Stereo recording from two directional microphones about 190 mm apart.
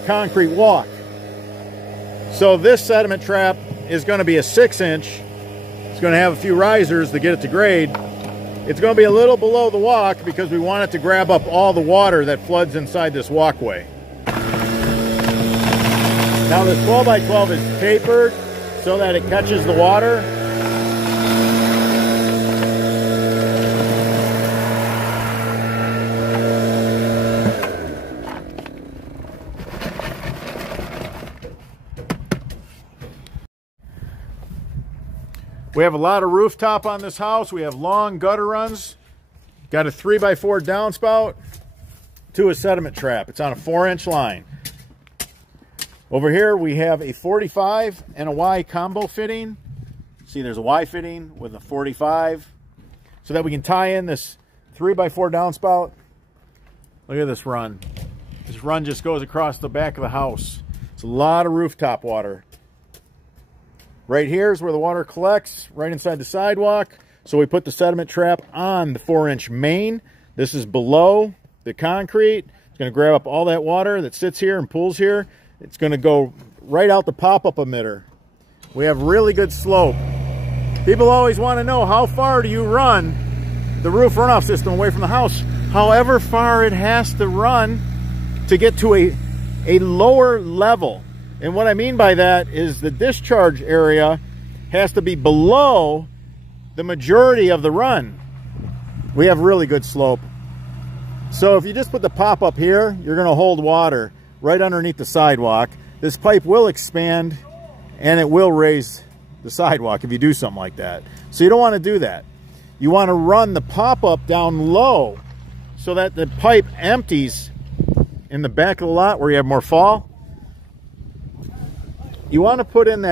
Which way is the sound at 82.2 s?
10° right (ahead or behind).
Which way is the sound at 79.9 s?
40° right (ahead or behind).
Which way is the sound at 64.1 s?
Centre (ahead or behind).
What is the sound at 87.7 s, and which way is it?
Vehicle, 65° right (ahead or behind).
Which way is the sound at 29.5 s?
Centre (ahead or behind).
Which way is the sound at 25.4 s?
60° right (ahead or behind).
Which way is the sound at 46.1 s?
5° right (ahead or behind).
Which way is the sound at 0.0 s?
15° right (ahead or behind).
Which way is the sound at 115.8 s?
5° right (ahead or behind).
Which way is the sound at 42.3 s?
10° right (ahead or behind).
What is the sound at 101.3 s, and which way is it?
Speech, 20° right (ahead or behind).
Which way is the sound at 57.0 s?
10° right (ahead or behind).